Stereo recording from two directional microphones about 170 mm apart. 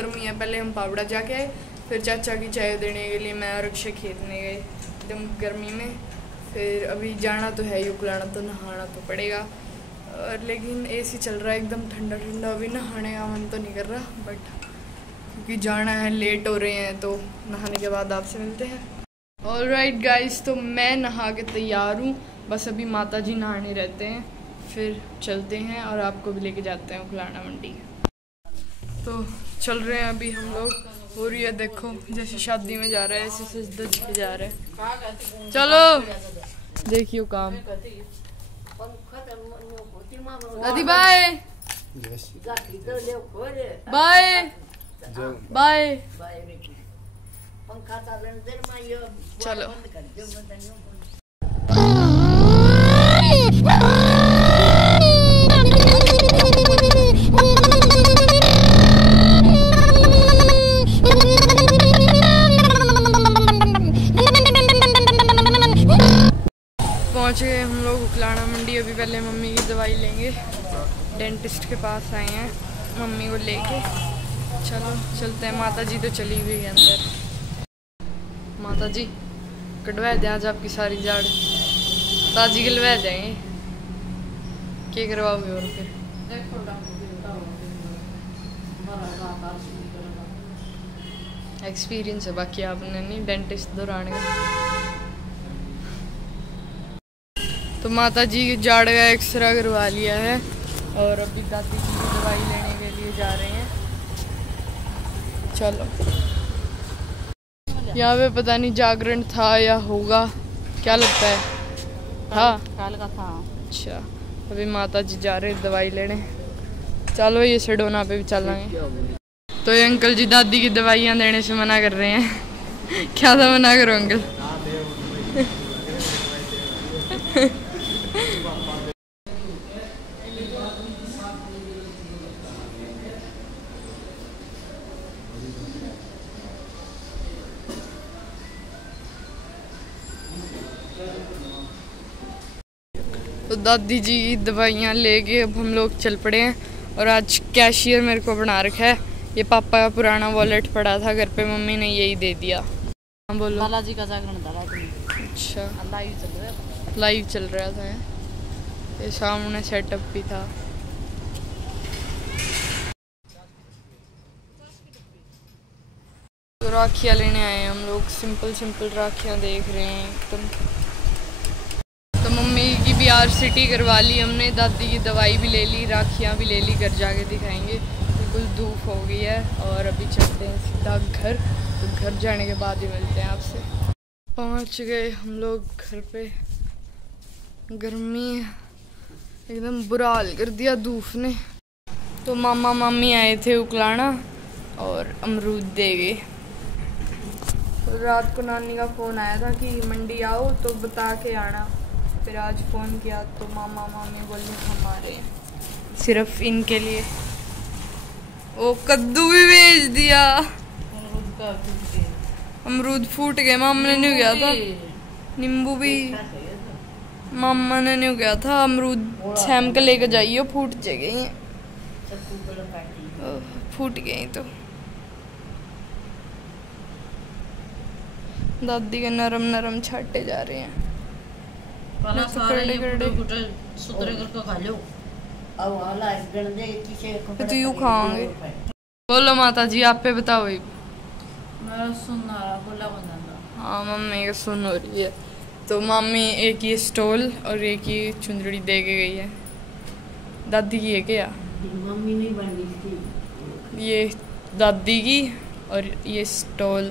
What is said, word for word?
गर्मी है। पहले हम पावड़ा जाके आए, फिर चाचा की चाय देने के लिए मैं और अक्षय खेलने गए एकदम गर्मी में। फिर अभी जाना तो है, युगलाना तो नहाना तो पड़ेगा, और लेकिन एसी चल रहा है एकदम ठंडा ठंडा, अभी नहाने का मन तो नहीं कर रहा, बट क्योंकि जाना है, लेट हो रहे हैं, तो नहाने के बाद आपसे मिलते हैं। ऑलराइट गाइस, तो मैं नहा के तैयार हूँ, बस अभी माता जी नहाने रहते हैं, फिर चलते हैं और आपको भी लेके जाते हैं उखलाना मंडी। तो चल रहे हैं अभी हम लोग, और ये देखो जैसे शादी में जा रहे हैं ऐसे सज धज के जा रहे हैं। चलो देखियो काम। दादी बाय बाय बाय। चलो पहुँच गए हम लोग उखलाना मंडी। अभी पहले मम्मी की दवाई लेंगे, डेंटिस्ट के पास आए हैं मम्मी को लेके। चलो चलते हैं, माता जी तो चली हुई है अंदर। माता जी कटवा दें आज आपकी सारी जाड़, ताजी गलवा देंगे, क्या करवाओगे? और फिर एक्सपीरियंस है बाकी आपने नहीं डेंटिस्ट दौरान का। तो माता जी की जाड़ का एक्सरा करवा लिया है, और अभी दादी जी की दवाई लेने के लिए जा रहे हैं। चलो यहाँ पे पता नहीं जागरण था या होगा, क्या लगता है? हाँ काल का था। अच्छा, अभी माता जी जा रहे हैं दवाई लेने। चलो ये सेडोना पे भी चलेंगे। तो ये अंकल जी दादी की दवाइयाँ देने से मना कर रहे हैं। क्या था मना करो अंकल? तो दादी जी की दवाइयाँ लेके अब हम लोग चल पड़े हैं, और आज कैशियर मेरे को बना रखा है। ये पापा का पुराना वॉलेट पड़ा था घर पे, मम्मी ने यही दे दिया। हाँ बोलो। बालाजी का जागरण डाला तुमने? अच्छा, लाइव चल रहा था। लाइव चल रहा था, ये सामने सेटअप भी था। तो राखियाँ लेने आए हैं हम लोग, सिंपल सिंपल राखियाँ देख रहे हैं एकदम। तो मम्मी की भी आर सी टी करवा ली हमने, दादी की दवाई भी ले ली, राखियाँ भी ले ली, घर जाके दिखाएंगे। बिल्कुल धूप हो गई है, और अभी चलते हैं सीधा घर। तो घर जाने के बाद ही मिलते हैं आपसे। पहुँच गए हम लोग घर पे। गर्मी एकदम बुरा हाल कर दिया धूप ने। तो मामा मामी आए थे उखलाना, और अमरूद दे गए। तो रात को नानी का फ़ोन आया था कि मंडी आओ तो बता के आना, फिर आज फ़ोन किया तो मामा मामी बोले हम आ रहे हैं सिर्फ इनके लिए। ओ कद्दू भी भेज दिया। अमरूद फूट गए, मामा ने नहीं गया था। नींबू भी मामा ने नहीं गया था। अमरूद सैम का लेकर जाइए, फूट गए, फूट गए। तो दादी के नरम नरम छाटे जा रहे हैं। वाला सारे गुटे सुतरे करके खा लो। अब वाला एक गण दे किसे को तो यू खाओगे। बोलो माता जी, आप पे बताओ। मेरा सुन आ बोला बनाना। हाँ मम्मी का सुन हो रही है। तो मम्मी एक ये स्टॉल और एक ये चुंदड़ी दे के गई है। दादी की है क्या? मम्मी नहीं बन गई थी। ये दादी की, और ये स्टॉल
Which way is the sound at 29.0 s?
10° left (ahead or behind).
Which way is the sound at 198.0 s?
20° right (ahead or behind).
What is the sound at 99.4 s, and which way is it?
Speech, 15° left (ahead or behind).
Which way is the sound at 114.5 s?
5° right (ahead or behind).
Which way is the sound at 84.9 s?
Centre (ahead or behind).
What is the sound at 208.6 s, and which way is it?
Speech, 5° right (ahead or behind).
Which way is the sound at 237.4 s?
15° right (ahead or behind).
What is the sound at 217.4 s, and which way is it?
A man's voice, 10° right (ahead or behind).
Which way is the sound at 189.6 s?
Centre (ahead or behind).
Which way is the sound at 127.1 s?
Centre (ahead or behind).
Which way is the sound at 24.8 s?
5° right (ahead or behind).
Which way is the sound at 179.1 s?
Centre (ahead or behind).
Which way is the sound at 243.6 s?
5° right (ahead or behind).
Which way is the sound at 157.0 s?
5° left (ahead or behind).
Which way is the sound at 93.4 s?
Centre (ahead or behind).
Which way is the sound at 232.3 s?
5° right (ahead or behind).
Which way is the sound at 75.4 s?
Centre (ahead or behind).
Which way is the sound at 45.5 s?
Centre (ahead or behind).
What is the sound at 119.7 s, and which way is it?
A woman's voice, 5° left (ahead or behind).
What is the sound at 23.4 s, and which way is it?
A woman's voice, 15° right (ahead or behind).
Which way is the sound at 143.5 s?
5° left (ahead or behind).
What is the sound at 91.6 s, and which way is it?
A woman's voice, centre (ahead or behind).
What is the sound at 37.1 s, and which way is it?
Speech, 30° right (ahead or behind).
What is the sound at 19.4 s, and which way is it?
A woman's voice, centre (ahead or behind).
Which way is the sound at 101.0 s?
50° right (ahead or behind).